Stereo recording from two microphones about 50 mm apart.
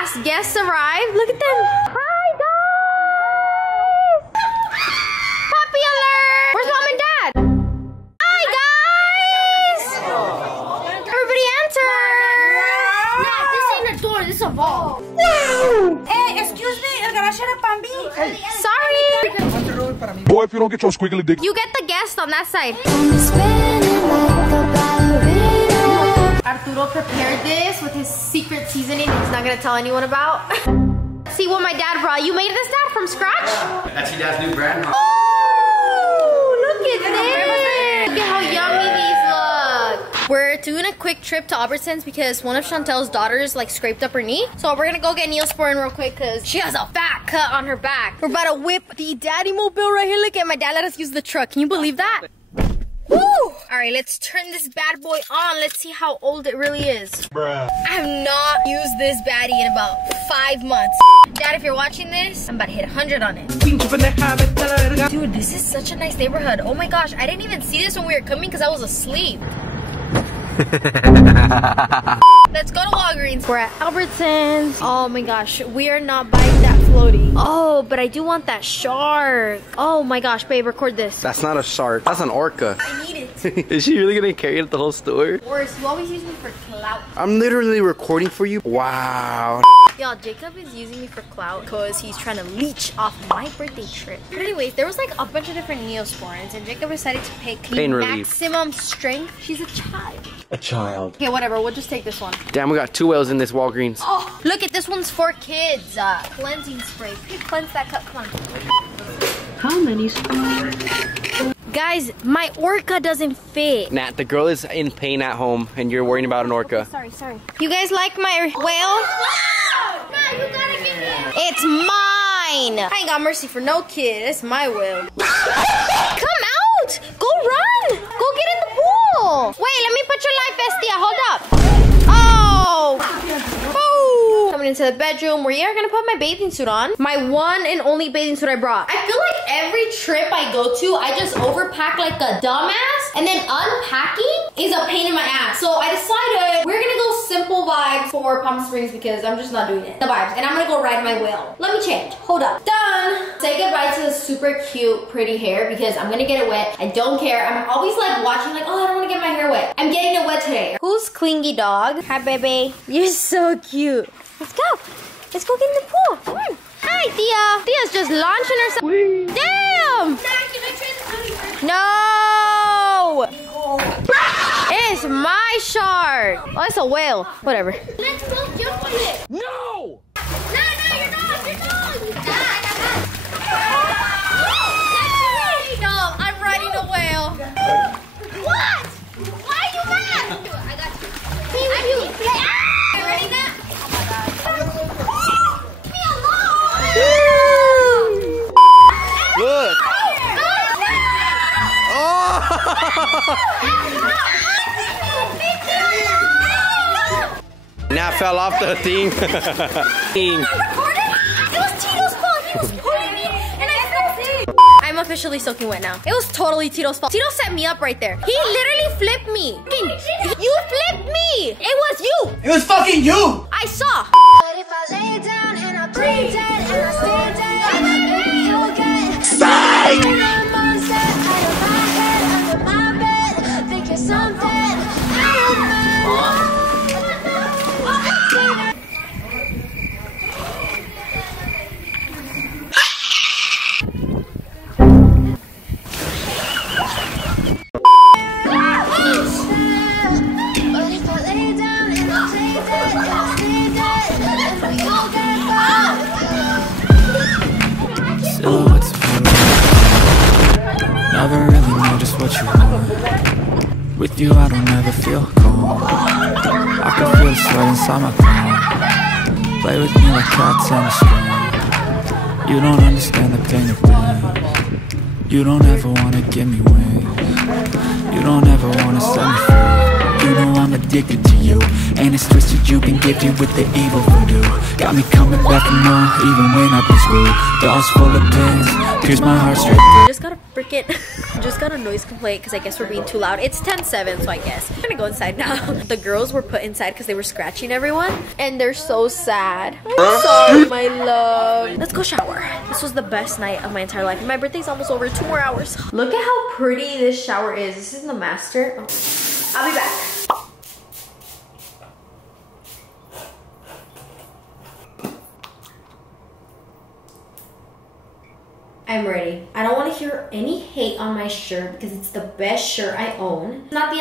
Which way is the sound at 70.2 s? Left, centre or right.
Left.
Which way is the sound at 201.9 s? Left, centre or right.
Centre.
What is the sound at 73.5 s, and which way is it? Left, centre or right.
A woman's voice, centre.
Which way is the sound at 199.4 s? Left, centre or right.
Centre.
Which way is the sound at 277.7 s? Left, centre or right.
Centre.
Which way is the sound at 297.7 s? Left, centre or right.
Centre.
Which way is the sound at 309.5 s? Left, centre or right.
Centre.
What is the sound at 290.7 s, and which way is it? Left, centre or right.
Speech, centre.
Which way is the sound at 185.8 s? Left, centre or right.
Centre.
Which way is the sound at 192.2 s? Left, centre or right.
Centre.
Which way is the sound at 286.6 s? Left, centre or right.
Centre.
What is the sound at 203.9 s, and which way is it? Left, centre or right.
Children playing, centre.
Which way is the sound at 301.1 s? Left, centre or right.
Centre.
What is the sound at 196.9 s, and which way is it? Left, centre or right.
Dog, centre.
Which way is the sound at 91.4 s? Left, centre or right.
Centre.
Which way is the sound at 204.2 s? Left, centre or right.
Left.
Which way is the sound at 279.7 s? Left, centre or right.
Centre.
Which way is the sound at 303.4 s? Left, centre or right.
Left.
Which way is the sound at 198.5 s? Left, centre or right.
Centre.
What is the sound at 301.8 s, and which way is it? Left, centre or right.
A woman's voice, centre.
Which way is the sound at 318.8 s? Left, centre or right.
Centre.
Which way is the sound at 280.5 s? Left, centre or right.
Centre.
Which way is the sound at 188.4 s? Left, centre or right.
Centre.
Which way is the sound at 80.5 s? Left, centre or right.
Centre.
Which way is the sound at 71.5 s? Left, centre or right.
Left.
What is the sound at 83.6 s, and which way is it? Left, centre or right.
Speech, centre.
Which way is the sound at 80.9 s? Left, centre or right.
Left.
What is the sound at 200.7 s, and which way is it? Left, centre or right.
Music, left.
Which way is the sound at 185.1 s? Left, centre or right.
Centre.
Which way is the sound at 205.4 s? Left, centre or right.
Centre.